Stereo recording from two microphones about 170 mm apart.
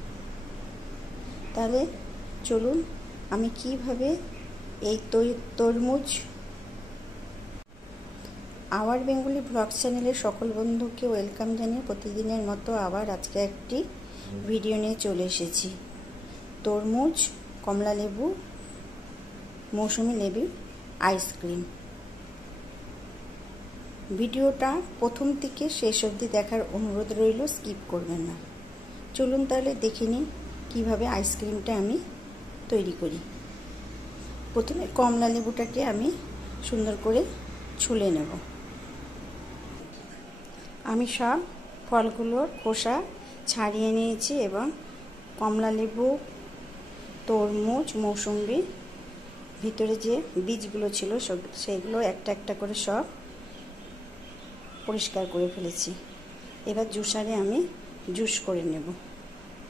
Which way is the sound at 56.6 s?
Centre (ahead or behind).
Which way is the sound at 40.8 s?
Centre (ahead or behind).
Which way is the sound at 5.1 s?
5° left (ahead or behind).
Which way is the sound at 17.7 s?
5° left (ahead or behind).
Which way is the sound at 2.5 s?
10° left (ahead or behind).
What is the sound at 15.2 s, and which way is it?
A woman's voice, 25° right (ahead or behind).